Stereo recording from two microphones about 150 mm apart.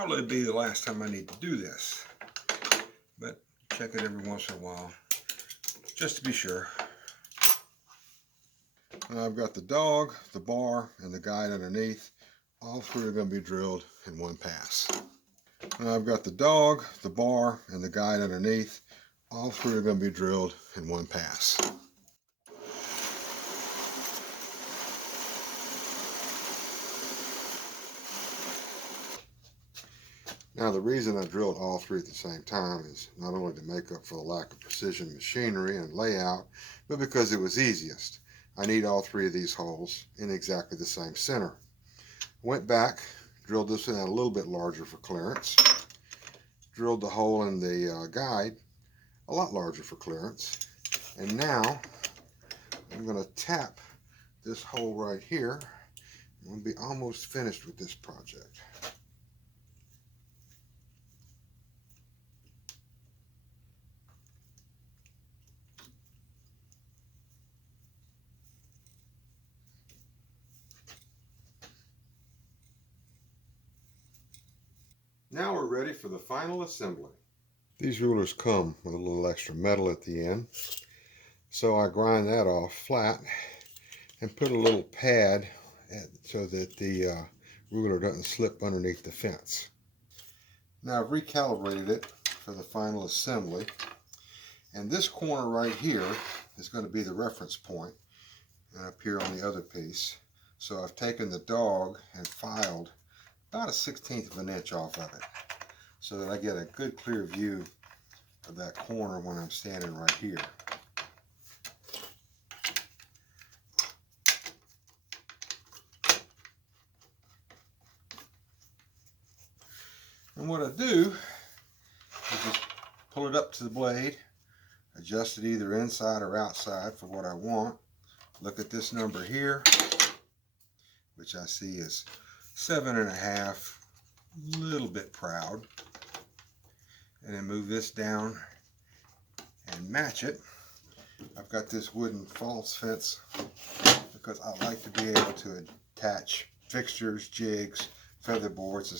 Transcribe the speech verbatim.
probably be the last time I need to do this, but check it every once in a while, just to be sure. And I've got the dog, the bar, and the guide underneath. All three are going to be drilled in one pass. And I've got the dog, the bar, and the guide underneath. All three are going to be drilled in one pass. Now, the reason I drilled all three at the same time is not only to make up for the lack of precision machinery and layout, but because it was easiest. I need all three of these holes in exactly the same center. Went back, drilled this one out a little bit larger for clearance. Drilled the hole in the uh, guide a lot larger for clearance. And now I'm going to tap this hole right here. I'm going to be almost finished with this project. Now we're ready for the final assembly. These rulers come with a little extra metal at the end, so I grind that off flat and put a little pad at, so that the uh, ruler doesn't slip underneath the fence. Now I've recalibrated it for the final assembly, and this corner right here is going to be the reference point, and up here on the other piece. So I've taken the dog and filed about a sixteenth of an inch off of it, so that I get a good clear view of that corner when I'm standing right here. And what I do is just pull it up to the blade, adjust it either inside or outside for what I want. Look at this number here, which I see is seven and a half, a little bit proud, and then move this down and match it. I've got this wooden false fence because I like to be able to attach fixtures, jigs, feather boards, and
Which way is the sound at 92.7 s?
25° left (ahead or behind).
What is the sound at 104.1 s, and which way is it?
Speech, 25° left (ahead or behind).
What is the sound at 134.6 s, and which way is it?
Speech, 20° left (ahead or behind).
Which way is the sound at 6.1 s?
10° left (ahead or behind).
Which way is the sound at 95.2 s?
30° left (ahead or behind).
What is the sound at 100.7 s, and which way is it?
Speech, 30° left (ahead or behind).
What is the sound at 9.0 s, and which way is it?
Speech, 35° right (ahead or behind).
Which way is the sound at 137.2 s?
20° left (ahead or behind).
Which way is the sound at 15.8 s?
30° right (ahead or behind).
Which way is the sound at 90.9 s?
30° left (ahead or behind).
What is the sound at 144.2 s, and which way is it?
Speech, 25° left (ahead or behind).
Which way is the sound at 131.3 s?
25° left (ahead or behind).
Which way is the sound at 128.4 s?
30° left (ahead or behind).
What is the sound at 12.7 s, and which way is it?
Speech, 45° right (ahead or behind).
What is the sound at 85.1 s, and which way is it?
Speech, 80° left.